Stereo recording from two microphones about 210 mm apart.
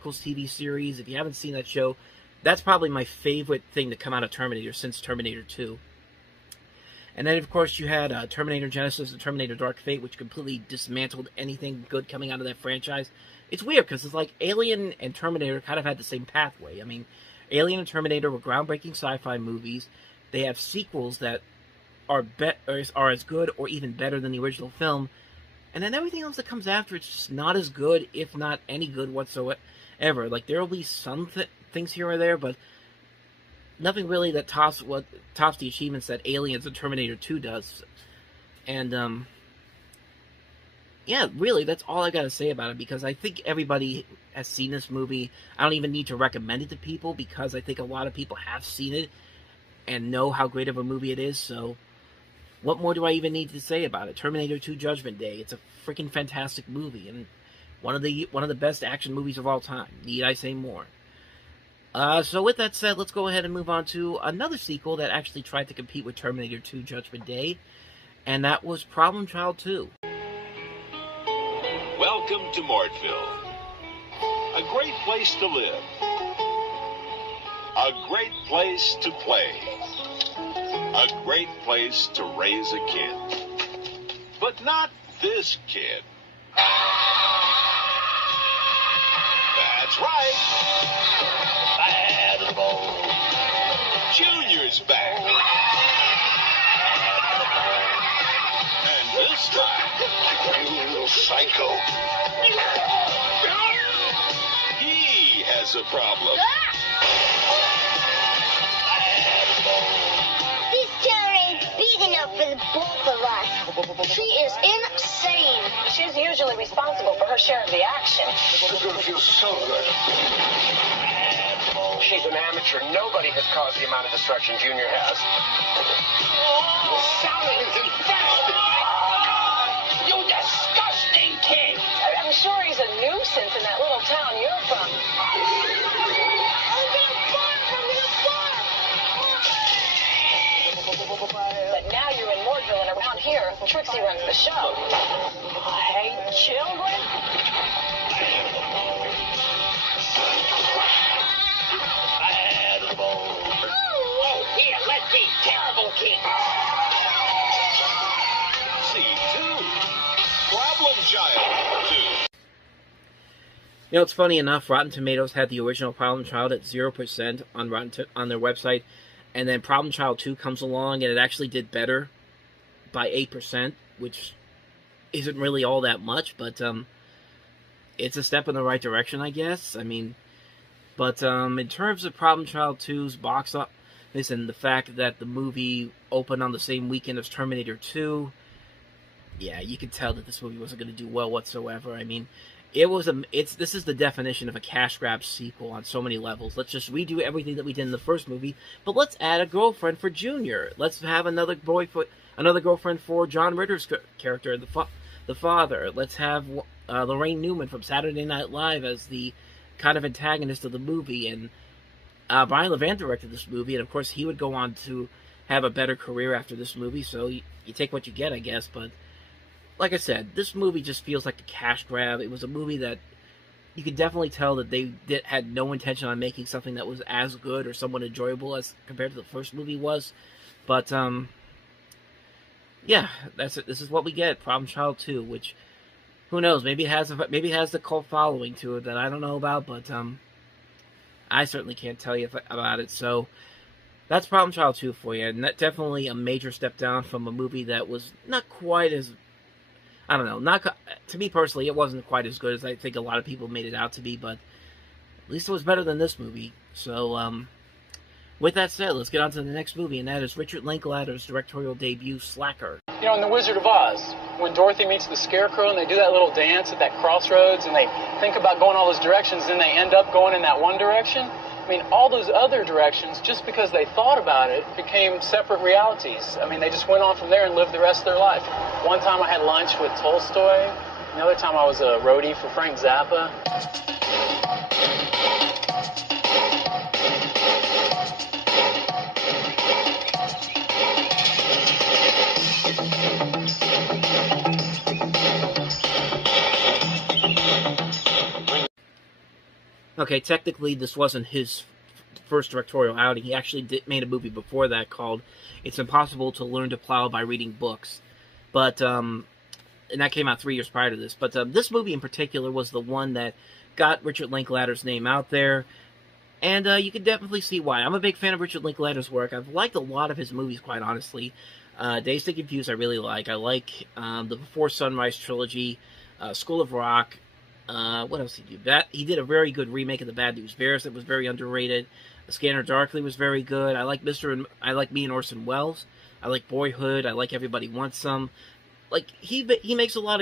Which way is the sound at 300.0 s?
5° right (ahead or behind).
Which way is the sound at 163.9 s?
10° right (ahead or behind).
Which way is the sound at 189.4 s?
5° right (ahead or behind).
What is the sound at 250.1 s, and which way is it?
Speech, 10° right (ahead or behind).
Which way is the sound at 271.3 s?
15° right (ahead or behind).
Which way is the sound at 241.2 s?
5° right (ahead or behind).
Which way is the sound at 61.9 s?
5° right (ahead or behind).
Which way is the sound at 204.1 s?
5° right (ahead or behind).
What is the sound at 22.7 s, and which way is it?
Speech, 5° right (ahead or behind).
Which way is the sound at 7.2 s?
10° right (ahead or behind).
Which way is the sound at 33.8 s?
10° right (ahead or behind).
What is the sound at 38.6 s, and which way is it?
Speech, 5° right (ahead or behind).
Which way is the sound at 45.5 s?
5° right (ahead or behind).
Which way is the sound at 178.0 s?
10° right (ahead or behind).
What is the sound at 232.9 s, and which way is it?
Speech, 5° right (ahead or behind).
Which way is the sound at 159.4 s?
15° right (ahead or behind).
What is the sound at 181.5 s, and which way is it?
Speech, 5° right (ahead or behind).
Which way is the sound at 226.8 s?
10° right (ahead or behind).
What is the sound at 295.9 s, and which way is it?
Music, 5° left (ahead or behind).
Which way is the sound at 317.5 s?
5° right (ahead or behind).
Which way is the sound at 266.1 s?
10° left (ahead or behind).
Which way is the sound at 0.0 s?
5° right (ahead or behind).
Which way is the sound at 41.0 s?
5° right (ahead or behind).